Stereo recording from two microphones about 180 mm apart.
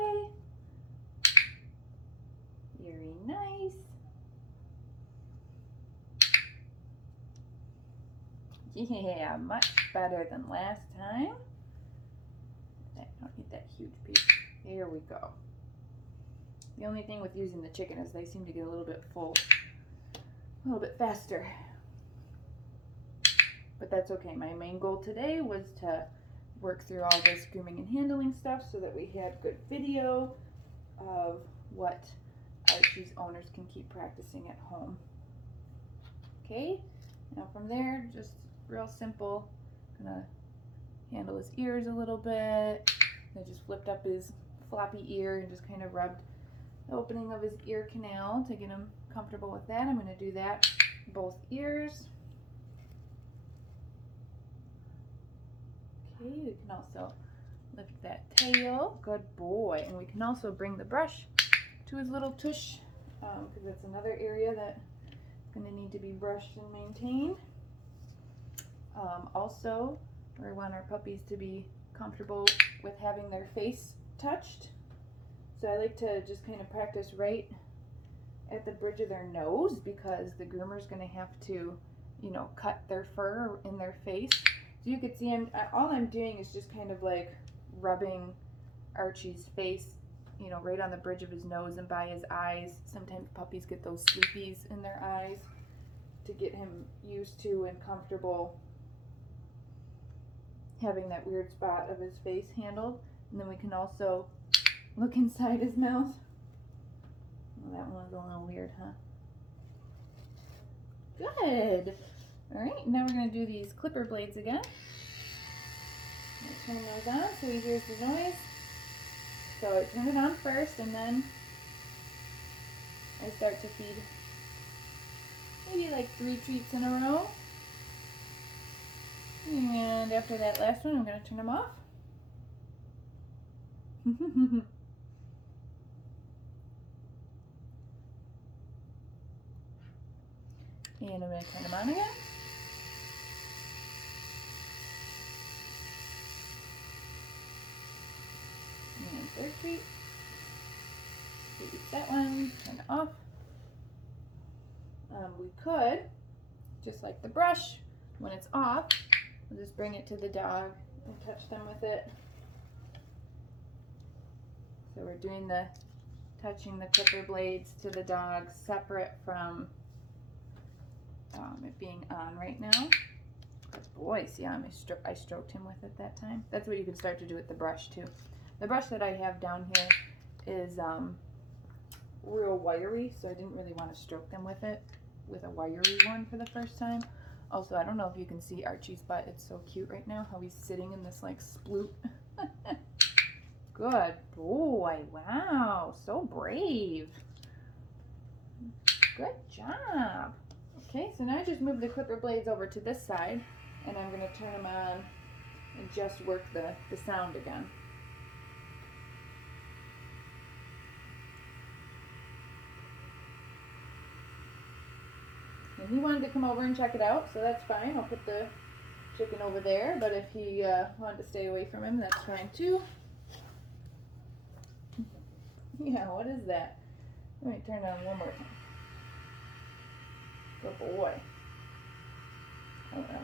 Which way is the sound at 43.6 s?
30° left (ahead or behind).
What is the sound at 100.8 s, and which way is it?
Speech, 20° left (ahead or behind).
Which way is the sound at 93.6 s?
15° left (ahead or behind).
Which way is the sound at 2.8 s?
15° left (ahead or behind).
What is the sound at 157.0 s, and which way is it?
A woman's voice, 25° left (ahead or behind).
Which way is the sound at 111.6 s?
30° left (ahead or behind).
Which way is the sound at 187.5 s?
25° left (ahead or behind).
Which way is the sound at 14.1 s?
15° left (ahead or behind).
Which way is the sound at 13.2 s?
15° left (ahead or behind).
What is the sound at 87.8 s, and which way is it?
Speech, 15° left (ahead or behind).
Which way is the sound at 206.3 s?
30° left (ahead or behind).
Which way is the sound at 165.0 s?
20° left (ahead or behind).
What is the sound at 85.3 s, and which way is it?
A woman's voice, 40° left (ahead or behind).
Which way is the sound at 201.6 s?
20° left (ahead or behind).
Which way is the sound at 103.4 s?
20° left (ahead or behind).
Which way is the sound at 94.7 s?
25° left (ahead or behind).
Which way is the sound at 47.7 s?
20° left (ahead or behind).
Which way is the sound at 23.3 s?
20° left (ahead or behind).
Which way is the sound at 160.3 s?
35° left (ahead or behind).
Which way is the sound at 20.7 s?
20° left (ahead or behind).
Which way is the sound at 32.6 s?
15° left (ahead or behind).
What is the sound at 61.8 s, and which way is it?
Finger snapping, 15° left (ahead or behind).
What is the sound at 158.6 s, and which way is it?
A woman's voice, 25° left (ahead or behind).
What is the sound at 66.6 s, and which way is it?
A woman's voice, 35° left (ahead or behind).